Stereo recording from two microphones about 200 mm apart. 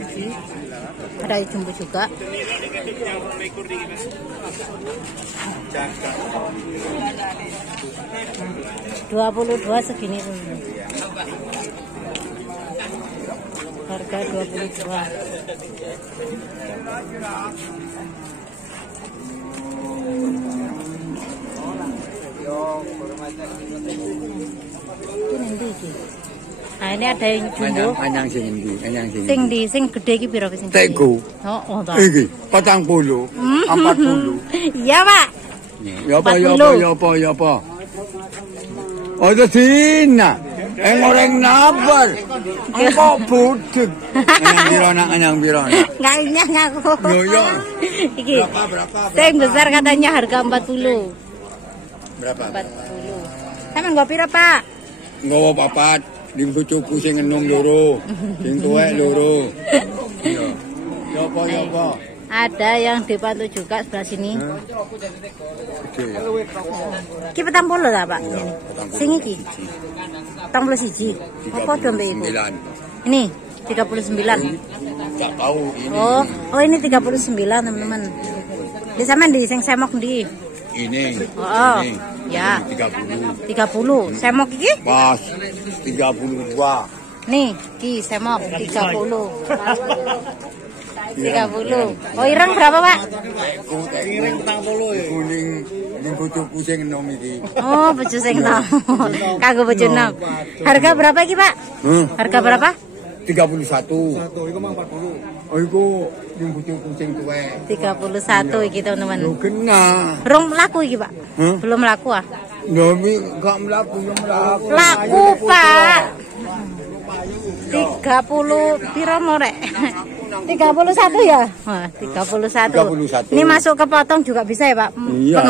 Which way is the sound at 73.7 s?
5° left (ahead or behind).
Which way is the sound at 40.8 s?
35° right (ahead or behind).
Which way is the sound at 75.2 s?
40° left (ahead or behind).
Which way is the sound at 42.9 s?
15° right (ahead or behind).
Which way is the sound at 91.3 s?
Centre (ahead or behind).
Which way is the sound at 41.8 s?
30° right (ahead or behind).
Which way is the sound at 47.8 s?
10° left (ahead or behind).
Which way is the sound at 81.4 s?
Centre (ahead or behind).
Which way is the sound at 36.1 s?
55° right (ahead or behind).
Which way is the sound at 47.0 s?
65° left (ahead or behind).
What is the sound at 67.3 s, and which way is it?
Speech, 5° left (ahead or behind).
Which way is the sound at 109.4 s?
55° right (ahead or behind).